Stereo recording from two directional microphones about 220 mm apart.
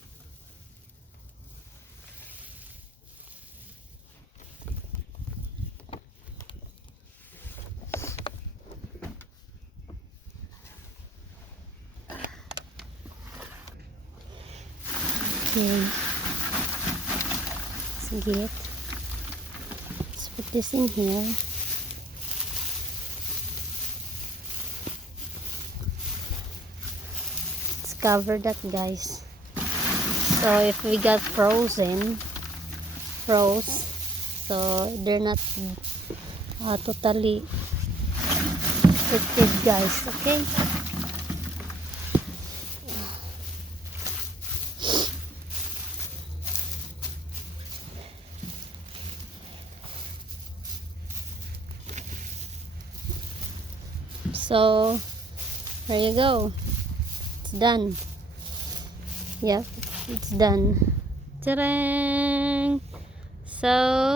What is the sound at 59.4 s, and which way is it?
Female singing, 15° right (ahead or behind).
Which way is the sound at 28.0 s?
15° right (ahead or behind).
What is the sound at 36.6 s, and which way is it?
Sizzle, 25° right (ahead or behind).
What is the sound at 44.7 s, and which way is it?
Snort, 20° right (ahead or behind).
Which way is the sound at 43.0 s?
25° right (ahead or behind).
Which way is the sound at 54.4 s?
25° right (ahead or behind).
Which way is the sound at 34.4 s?
20° right (ahead or behind).